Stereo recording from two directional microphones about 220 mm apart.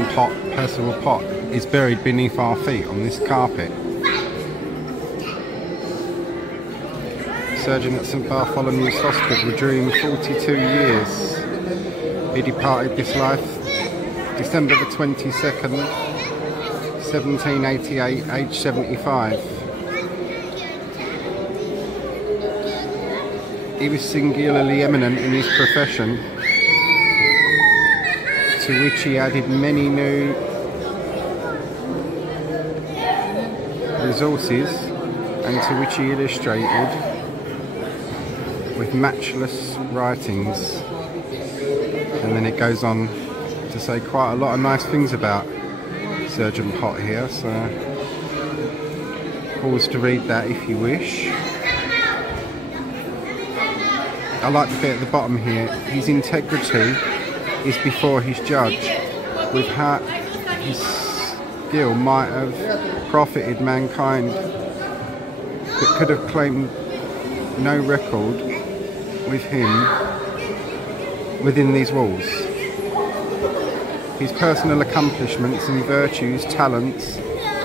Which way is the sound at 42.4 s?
5° right (ahead or behind).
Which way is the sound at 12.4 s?
Centre (ahead or behind).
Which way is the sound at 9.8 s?
Centre (ahead or behind).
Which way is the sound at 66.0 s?
5° right (ahead or behind).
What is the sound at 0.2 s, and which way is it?
Speech, 5° left (ahead or behind).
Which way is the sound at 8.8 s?
50° left (ahead or behind).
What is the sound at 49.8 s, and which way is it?
A man's voice, 5° right (ahead or behind).